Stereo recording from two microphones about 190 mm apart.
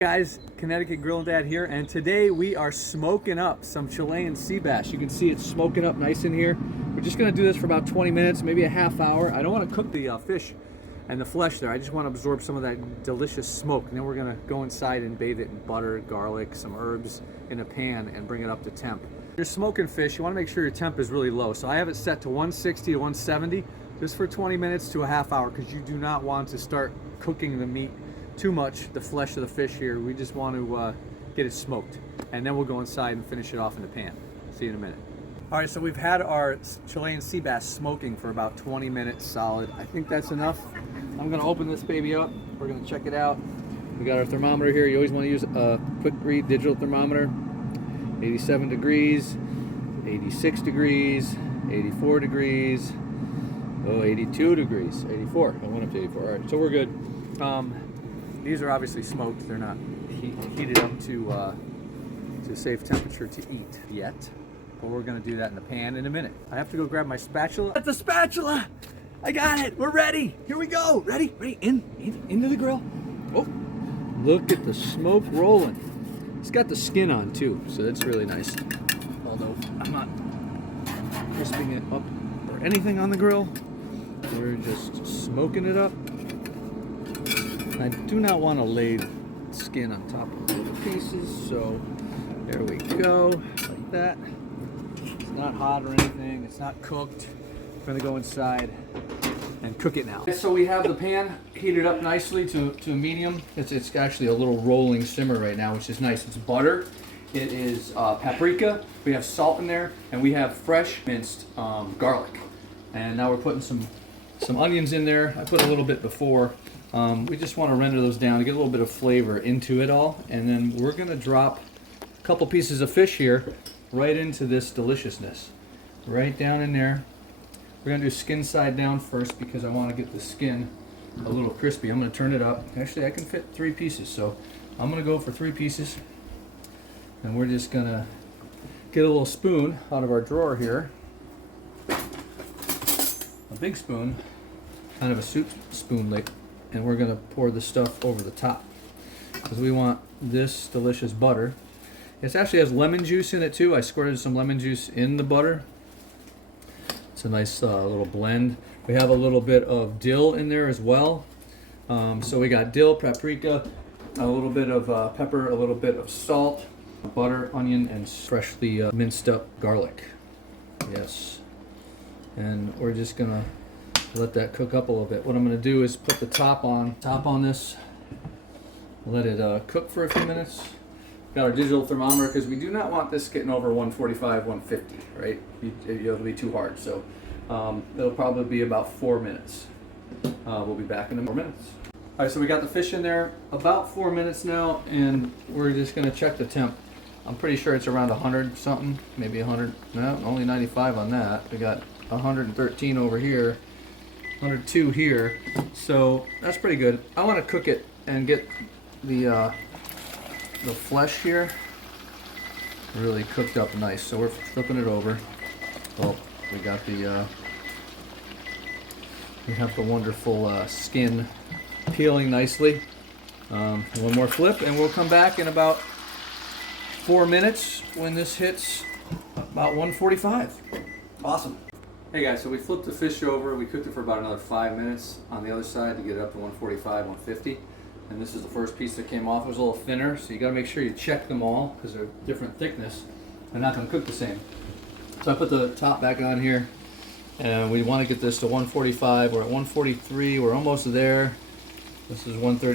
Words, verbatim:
Guys, Connecticut Grill Dad here, and today we are smoking up some Chilean sea bass. You can see it's smoking up nice in here. We're just going to do this for about twenty minutes, maybe a half hour. I don't want to cook the uh, fish and the flesh there. I just want to absorb some of that delicious smoke. And then we're going to go inside and bathe it in butter, garlic, some herbs in a pan and bring it up to temp. You're smoking fish, you want to make sure your temp is really low. So I have it set to one sixty to one seventy just for twenty minutes to a half hour, because you do not want to start cooking the meat too much, the flesh of the fish here. We just want to uh, get it smoked, and then we'll go inside and finish it off in the pan. See you in a minute. All right, so we've had our Chilean sea bass smoking for about twenty minutes solid. I think that's enough. I'm gonna open this baby up. We're gonna check it out. We got our thermometer here. You always want to use a quick read digital thermometer. eighty-seven degrees, eighty-six degrees, eighty-four degrees, oh, eighty-two degrees, eighty-four. I went up to eighty-four. All right, so we're good. Um, These are obviously smoked. They're not heat, heated up to uh, to safe temperature to eat yet, but we're gonna do that in the pan in a minute. I have to go grab my spatula. That's the spatula! I got it! We're ready! Here we go! Ready? Ready? In, in, into the grill. Oh, look at the smoke rolling. It's got the skin on too, so that's really nice. Although I'm not crisping it up or anything on the grill. We're just smoking it up. I do not want to lay skin on top of the pieces, so there we go, like that. It's not hot or anything, it's not cooked. We're gonna go inside and cook it now. So we have the pan heated up nicely to, to medium. It's, it's actually a little rolling simmer right now, which is nice. It's butter, it is uh, paprika, we have salt in there, and we have fresh minced um, garlic. And now we're putting some, some onions in there. I put a little bit before. Um, we just want to render those down to get a little bit of flavor into it all, and then we're going to drop a couple pieces of fish here right into this deliciousness. Right down in there. We're going to do skin side down first because I want to get the skin a little crispy. I'm going to turn it up. Actually, I can fit three pieces, so I'm going to go for three pieces. And we're just going to get a little spoon out of our drawer here. A big spoon, kind of a soup spoon like. And we're gonna pour the stuff over the top because we want this delicious butter. It actually has lemon juice in it too. I squirted some lemon juice in the butter. It's a nice uh, little blend. We have a little bit of dill in there as well. Um, so we got dill, paprika, a little bit of uh, pepper, a little bit of salt, butter, onion, and freshly uh, minced up garlic. Yes. And we're just gonna let that cook up a little bit. What I'm going to do is put the top on top on this, let it uh, cook for a few minutes. Got our digital thermometer because we do not want this getting over one forty-five, one fifty, right? It'll be too hard. So um, it'll probably be about four minutes. Uh, we'll be back in four minutes. All right, so we got the fish in there about four minutes now, and we're just going to check the temp. I'm pretty sure it's around one hundred something, maybe one hundred. No, only ninety-five on that. We got one hundred thirteen over here. one hundred two here, so that's pretty good. I want to cook it and get the uh, the flesh here really cooked up nice. So we're flipping it over. Oh, we got the uh, we have the wonderful uh, skin peeling nicely. Um, one more flip, and we'll come back in about four minutes when this hits about one forty-five. Awesome. Hey guys, so we flipped the fish over. We cooked it for about another five minutes on the other side to get it up to one forty-five, one fifty. And this is the first piece that came off. It was a little thinner, so you gotta make sure you check them all because they're different thickness. They're not gonna cook the same. So I put the top back on here, and we wanna get this to one forty-five. We're at one forty-three, we're almost there. This is one thirty.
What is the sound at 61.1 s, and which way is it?
Speech, 20° left (ahead or behind).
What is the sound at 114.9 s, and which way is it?
Speech, 55° left (ahead or behind).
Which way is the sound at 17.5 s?
15° left (ahead or behind).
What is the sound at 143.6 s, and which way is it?
Speech, centre (ahead or behind).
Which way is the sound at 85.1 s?
55° left (ahead or behind).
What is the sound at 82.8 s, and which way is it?
Speech, 60° left (ahead or behind).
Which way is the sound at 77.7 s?
55° left (ahead or behind).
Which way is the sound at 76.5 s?
50° left (ahead or behind).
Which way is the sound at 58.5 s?
15° left (ahead or behind).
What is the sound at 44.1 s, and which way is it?
Speech, 45° left (ahead or behind).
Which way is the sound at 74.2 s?
55° left (ahead or behind).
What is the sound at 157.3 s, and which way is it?
Speech, 55° left (ahead or behind).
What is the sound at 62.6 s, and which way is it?
Speech, 15° left (ahead or behind).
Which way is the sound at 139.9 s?
20° left (ahead or behind).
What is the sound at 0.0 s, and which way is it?
Speech, 15° left (ahead or behind).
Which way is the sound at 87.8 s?
60° left (ahead or behind).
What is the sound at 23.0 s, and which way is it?
Speech, 15° left (ahead or behind).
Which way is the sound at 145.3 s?
50° left (ahead or behind).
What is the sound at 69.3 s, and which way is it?
A man's voice, 10° left (ahead or behind).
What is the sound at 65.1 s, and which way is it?
Speech, 15° left (ahead or behind).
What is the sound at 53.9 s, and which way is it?
Speech, 55° left (ahead or behind).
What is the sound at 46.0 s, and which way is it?
Speech, 50° left (ahead or behind).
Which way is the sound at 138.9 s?
55° left (ahead or behind).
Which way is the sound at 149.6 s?
60° left (ahead or behind).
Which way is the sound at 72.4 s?
30° left (ahead or behind).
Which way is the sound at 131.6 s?
55° left (ahead or behind).